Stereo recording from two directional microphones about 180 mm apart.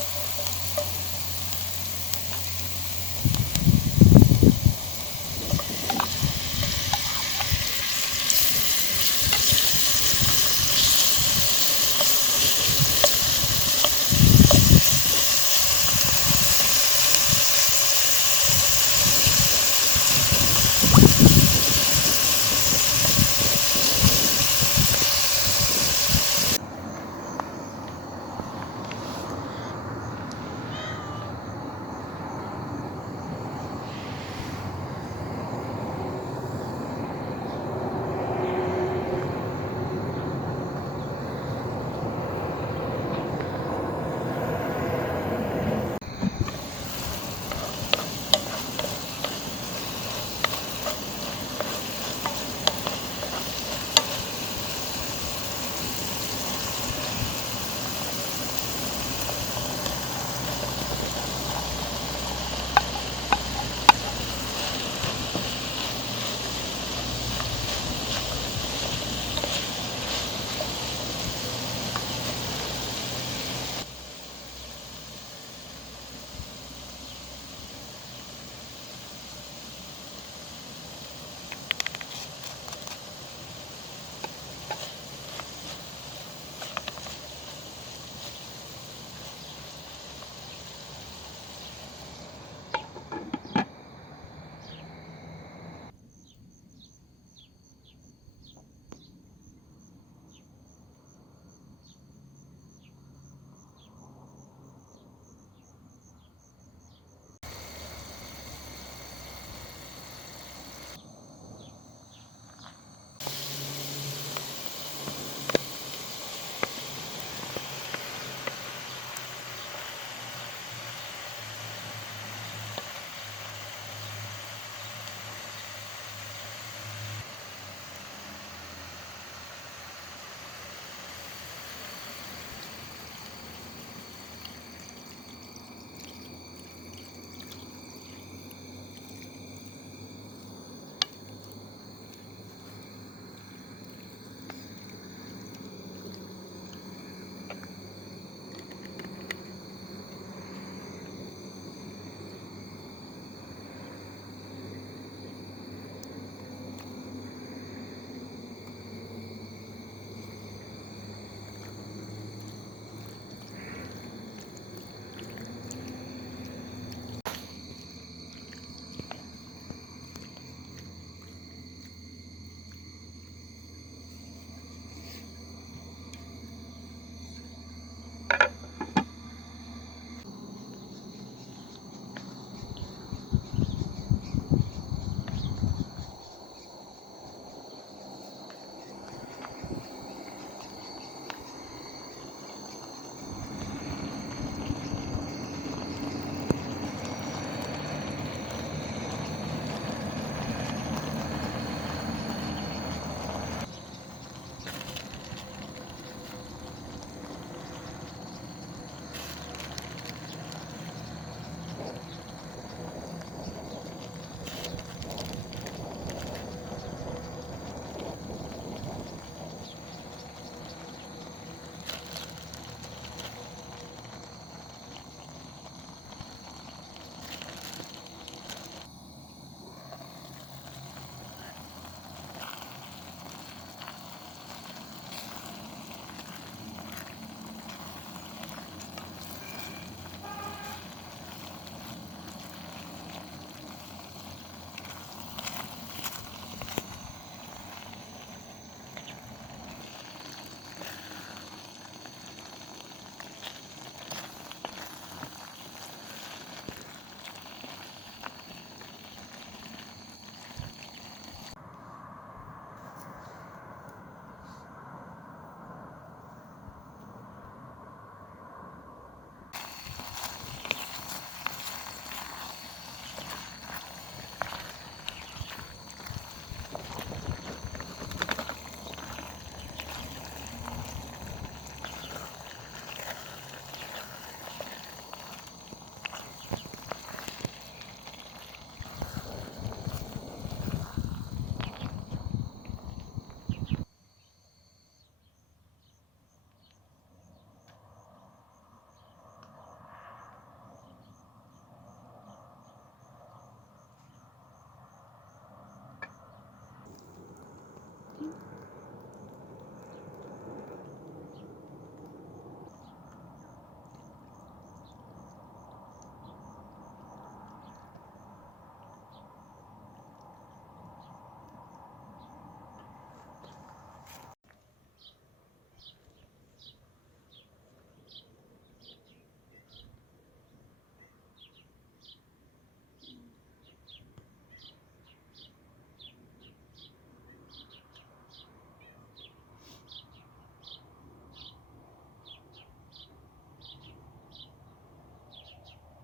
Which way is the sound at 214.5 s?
5° right (ahead or behind).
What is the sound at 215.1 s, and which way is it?
Vehicle, 15° right (ahead or behind).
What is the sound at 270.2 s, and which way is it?
Clip-clop, 25° left (ahead or behind).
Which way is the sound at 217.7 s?
5° left (ahead or behind).